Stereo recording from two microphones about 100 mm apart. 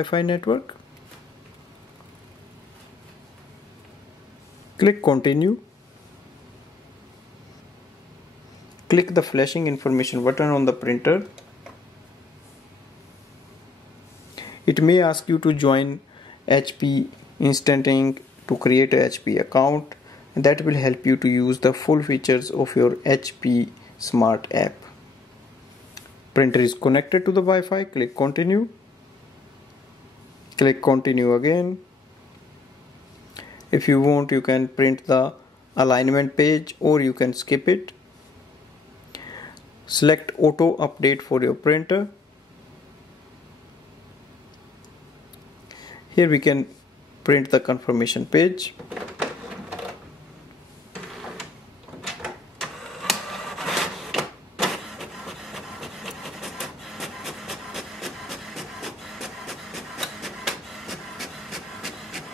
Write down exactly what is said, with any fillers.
Wi-Fi network. Click Continue. Click the flashing information button on the printer. It may ask you to join H P Instant Ink to create a H P account. That will help you to use the full features of your H P Smart app. Printer is connected to the Wi-Fi. Click Continue. Click Continue again. If you want, you can print the alignment page or you can skip it. Select Auto Update for your printer. Here we can print the confirmation page.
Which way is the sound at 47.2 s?
40° left (ahead or behind).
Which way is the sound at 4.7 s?
50° left (ahead or behind).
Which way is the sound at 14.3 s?
45° left (ahead or behind).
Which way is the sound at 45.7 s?
45° left (ahead or behind).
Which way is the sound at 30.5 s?
45° left (ahead or behind).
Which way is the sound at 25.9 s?
40° left (ahead or behind).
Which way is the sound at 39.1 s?
40° left (ahead or behind).